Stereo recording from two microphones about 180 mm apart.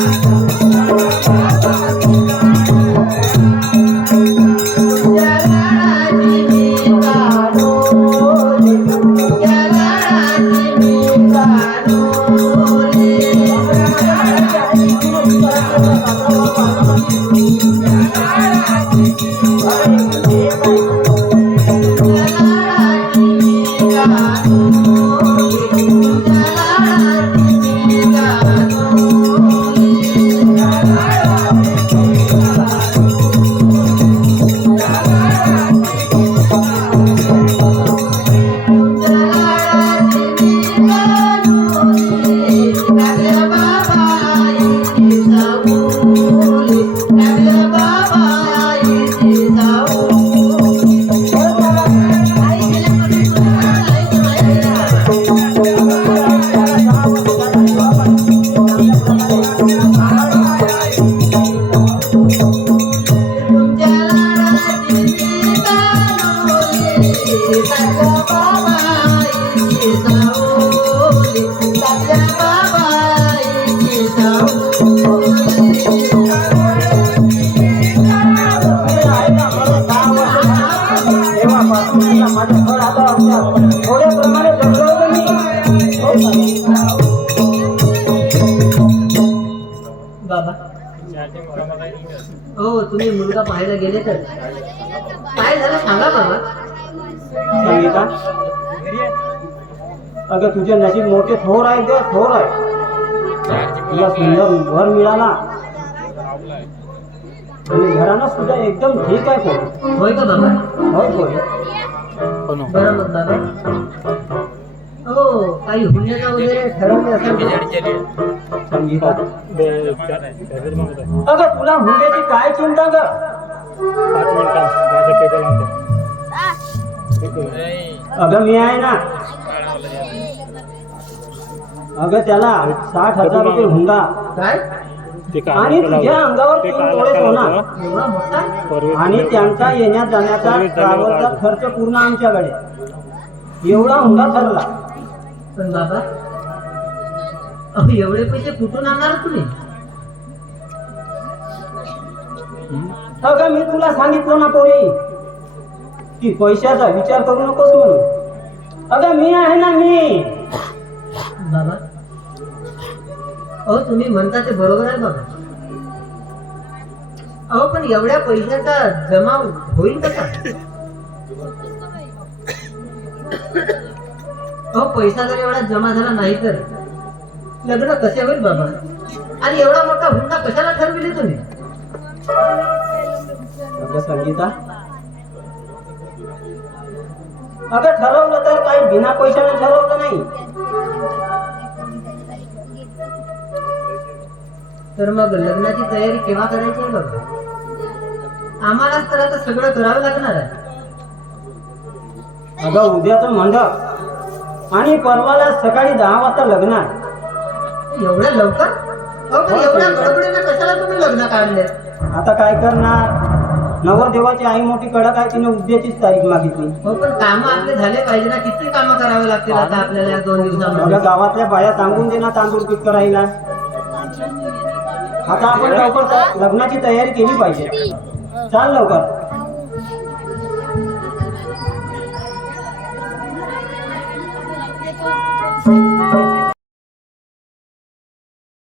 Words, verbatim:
हो तुम्ही मुलगा पाहायला गेले तर काय झालं सांगा बाबा. संगीता अगं तुझे नशीब मोठे थोर आहे ग थोर आहे. तुला सुंदर घर मिळाला आणि घरानंच तुझा एकदम ठीक आहे पोरी. होय का बाबा. होय पोरी. बरं मग बाबा हो काही हुंड्याचा वगैरे ठरवले असेल. संगीता अगं तुला हुंड्याची काय चिंता ग. अगं मी आहे ना. अगं त्याला साठ हजार रुपये हुंडा काय आणि तुझ्या अंगावर तीन तोळे सोना आणि त्यांचा येण्या जाण्याचा ट्रॅव्हलचा खर्च पूर्ण आमच्याकडे एवढा हुंडा ठरला. पण बाबा अहो एवढे पैसे कुठून आणणार तुम्ही. अगं मी तुला सांगितलं ना पोरी की पैशाचा विचार करू नकोस म्हणून. अगं मी आहे ना मी. बाबा अहो तुम्ही म्हणता ते बरोबर आहे बाबा. अहो पण एवढ्या पैशाचा जमा होईल कसा. अहो पैसा जर एवढा जमा झाला नाही तर लग्न कसे होईल बाबा. आणि एवढा मोठा हुंडा कशाला ठरविले तुम्ही. संगीता अगं ठरवलं तर काही बिना पैशाने ठरवलं नाही. तर मग लग्नाची तयारी केव्हा करायची आहे बाबा. आम्हालाच तर आता सगळं करावं लागणार आहे. अगं उद्याचं मंडप आणि परवाला सकाळी दहा वाजता लग्न आहे. एवढ्या लवकर एवढ्या गडबडीने कशाला तुम्ही लग्न काढले. आता काय करणार नवरदेवाची आई मोठी कडक आहे तिने उद्याचीच तारीख मागितली. हो पण काम आपले झाले पाहिजे ना. किती कामं करावे लागतील आता आपल्याला दोन दिवसामध्ये. गावातल्या बाया सांगून दे ना तांदूळ पीठ करायला. आता आपण लवकर लग्नाची तयारी केली पाहिजे. चाल लवकर.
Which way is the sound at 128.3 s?
5° right (ahead or behind).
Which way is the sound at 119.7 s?
60° left (ahead or behind).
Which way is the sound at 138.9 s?
5° right (ahead or behind).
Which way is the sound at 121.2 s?
5° right (ahead or behind).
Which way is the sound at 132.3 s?
15° left (ahead or behind).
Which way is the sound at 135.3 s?
35° left (ahead or behind).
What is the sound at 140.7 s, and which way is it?
A man's voice, 35° left (ahead or behind).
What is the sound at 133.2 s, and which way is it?
A man's voice, 35° left (ahead or behind).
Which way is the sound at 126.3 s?
10° right (ahead or behind).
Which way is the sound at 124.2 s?
25° left (ahead or behind).